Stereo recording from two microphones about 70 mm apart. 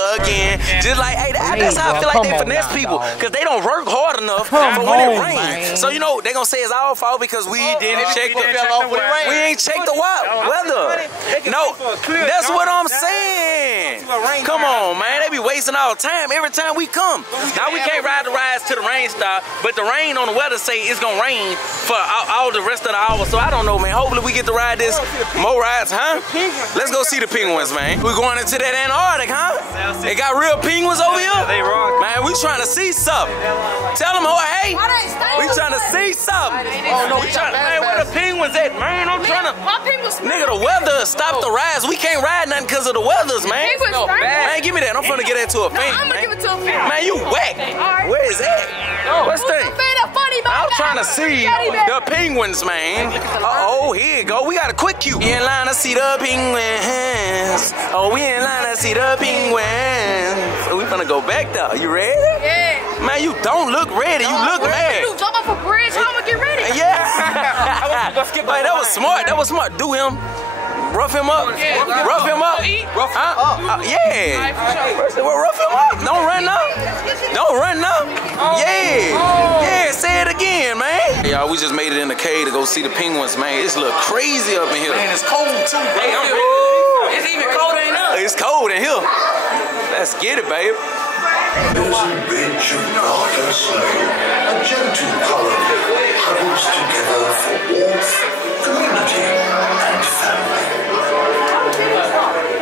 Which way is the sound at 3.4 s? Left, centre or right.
Centre.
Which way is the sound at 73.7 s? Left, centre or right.
Centre.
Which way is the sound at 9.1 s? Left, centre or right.
Centre.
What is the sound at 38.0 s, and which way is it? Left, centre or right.
Speech, centre.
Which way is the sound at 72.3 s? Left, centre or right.
Centre.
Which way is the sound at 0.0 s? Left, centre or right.
Centre.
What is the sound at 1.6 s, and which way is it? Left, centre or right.
Speech, centre.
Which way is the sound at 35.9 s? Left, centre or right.
Right.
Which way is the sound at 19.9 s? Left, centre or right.
Centre.